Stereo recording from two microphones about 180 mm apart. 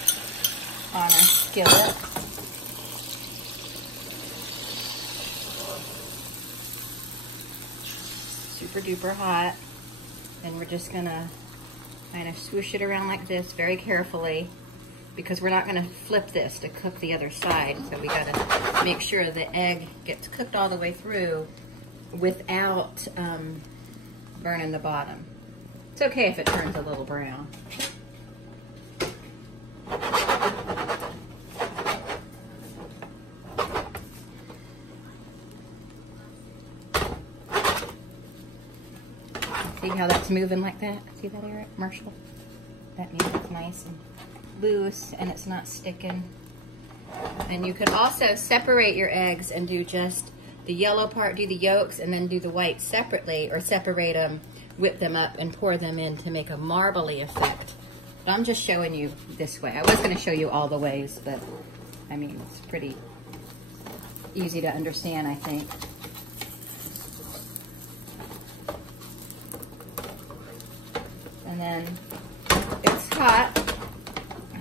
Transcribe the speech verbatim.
on our skillet. Super duper hot. And we're just gonna kind of swoosh it around like this very carefully, because we're not gonna flip this to cook the other side. So we gotta make sure the egg gets cooked all the way through without um, burning the bottom. It's okay if it turns a little brown. See how that's moving like that? See that, Eric? Marshall? That means it's nice and loose and it's not sticking. And you could also separate your eggs and do just the yellow part, do the yolks, and then do the whites separately, or separate them, whip them up, and pour them in to make a marbly effect. But I'm just showing you this way. I was going to show you all the ways, but I mean, it's pretty easy to understand, I think. And then it's hot,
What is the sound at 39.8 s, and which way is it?
A woman's voice, 65° right (ahead or behind).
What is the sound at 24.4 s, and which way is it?
A woman's voice, 60° right (ahead or behind).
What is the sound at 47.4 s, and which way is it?
A woman's voice, 55° right (ahead or behind).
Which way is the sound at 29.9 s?
Centre (ahead or behind).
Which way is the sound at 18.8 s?
50° right (ahead or behind).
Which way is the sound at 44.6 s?
65° right (ahead or behind).